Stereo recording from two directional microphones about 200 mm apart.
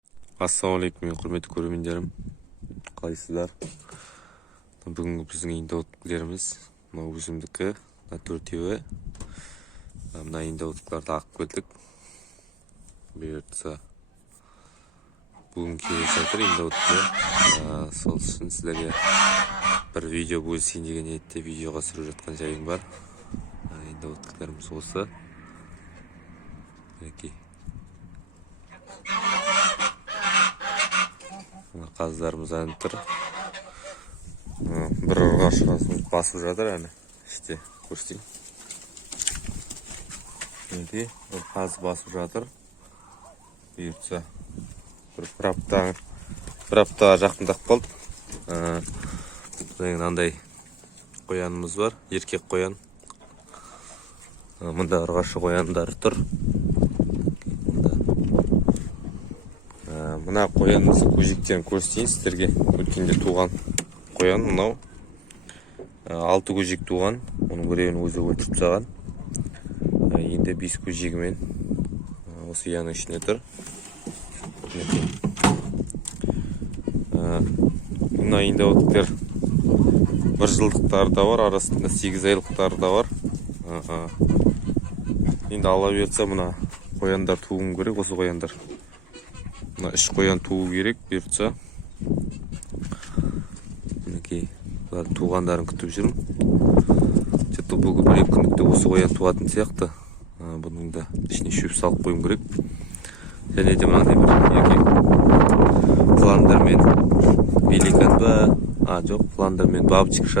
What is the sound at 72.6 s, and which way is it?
Speech, centre (ahead or behind).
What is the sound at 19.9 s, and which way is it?
Speech, centre (ahead or behind).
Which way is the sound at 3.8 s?
Centre (ahead or behind).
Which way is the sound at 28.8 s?
60° left (ahead or behind).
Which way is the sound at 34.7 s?
15° left (ahead or behind).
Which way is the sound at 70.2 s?
10° left (ahead or behind).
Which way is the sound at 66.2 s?
Centre (ahead or behind).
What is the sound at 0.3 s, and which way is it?
Speech, 5° right (ahead or behind).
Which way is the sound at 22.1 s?
Centre (ahead or behind).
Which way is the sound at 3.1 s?
15° left (ahead or behind).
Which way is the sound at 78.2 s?
10° left (ahead or behind).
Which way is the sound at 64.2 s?
Centre (ahead or behind).